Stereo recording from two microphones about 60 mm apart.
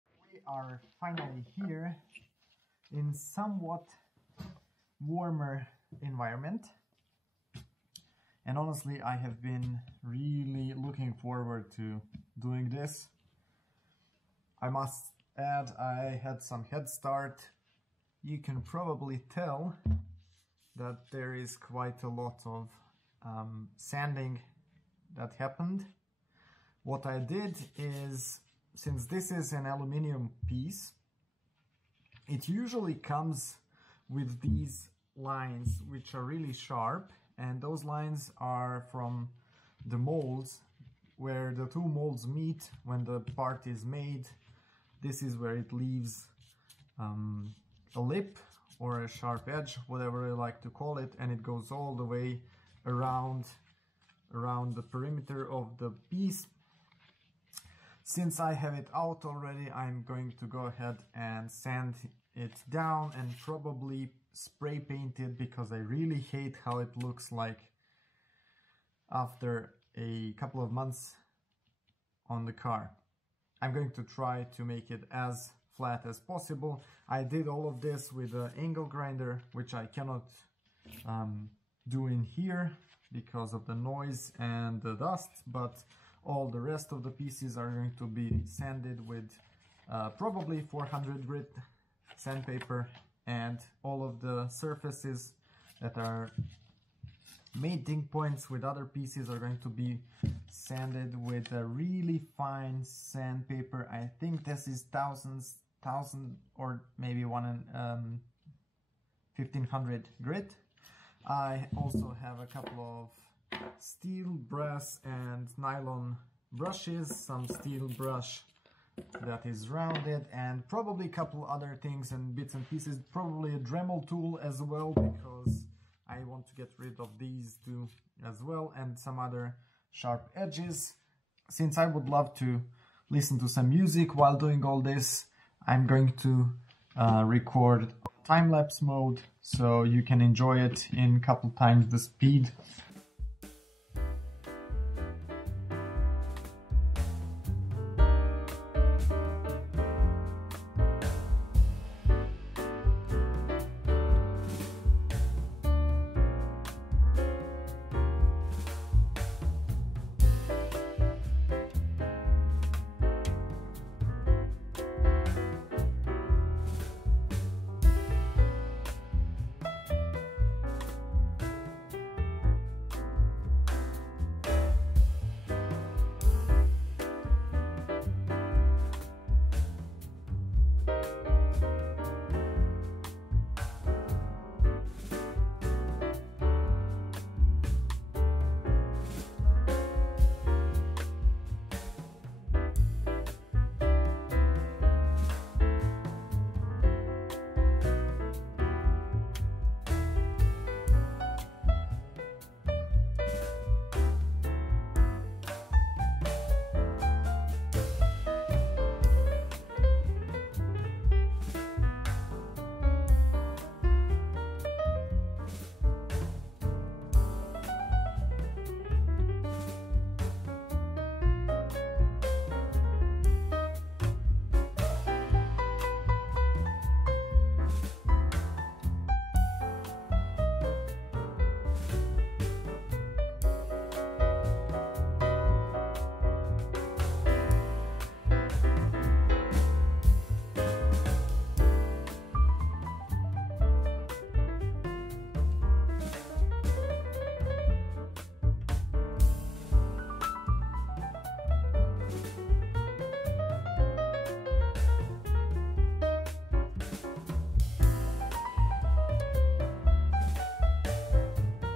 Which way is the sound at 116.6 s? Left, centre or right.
Right.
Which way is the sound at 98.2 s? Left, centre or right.
Right.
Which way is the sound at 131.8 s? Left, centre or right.
Right.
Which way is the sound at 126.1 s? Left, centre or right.
Right.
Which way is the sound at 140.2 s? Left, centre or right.
Right.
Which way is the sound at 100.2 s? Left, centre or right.
Right.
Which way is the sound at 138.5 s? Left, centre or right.
Right.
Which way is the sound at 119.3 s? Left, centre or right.
Right.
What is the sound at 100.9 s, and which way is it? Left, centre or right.
Speech, right.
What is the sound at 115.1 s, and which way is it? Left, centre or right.
Speech, right.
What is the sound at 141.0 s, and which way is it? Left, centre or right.
Speech, right.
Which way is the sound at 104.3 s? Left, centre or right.
Right.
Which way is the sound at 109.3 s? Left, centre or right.
Right.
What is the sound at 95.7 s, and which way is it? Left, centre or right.
Speech, right.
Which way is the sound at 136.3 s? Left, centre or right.
Right.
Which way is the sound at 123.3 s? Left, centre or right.
Right.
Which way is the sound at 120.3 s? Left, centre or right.
Right.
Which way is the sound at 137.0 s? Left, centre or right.
Right.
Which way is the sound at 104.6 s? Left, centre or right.
Right.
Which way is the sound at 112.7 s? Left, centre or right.
Right.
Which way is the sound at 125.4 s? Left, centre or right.
Right.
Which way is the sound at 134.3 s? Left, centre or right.
Right.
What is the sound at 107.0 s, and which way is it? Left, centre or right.
Speech, right.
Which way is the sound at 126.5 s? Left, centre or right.
Right.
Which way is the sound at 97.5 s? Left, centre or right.
Right.